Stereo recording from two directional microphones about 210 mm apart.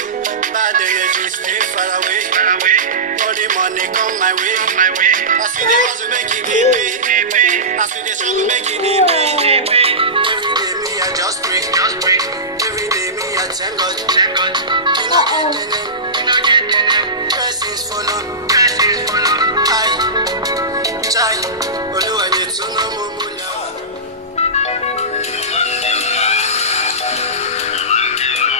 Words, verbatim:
Bad energy stay far away. All the money come my way. I see the hustle make it deep. I see the struggle make it deep. Every day me I just pray. Every day me I thank God. You know get them. Blessings follow. I try. Oluwa dey to no more.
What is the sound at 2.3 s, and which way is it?
Music, 40° right (ahead or behind).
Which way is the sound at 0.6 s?
40° right (ahead or behind).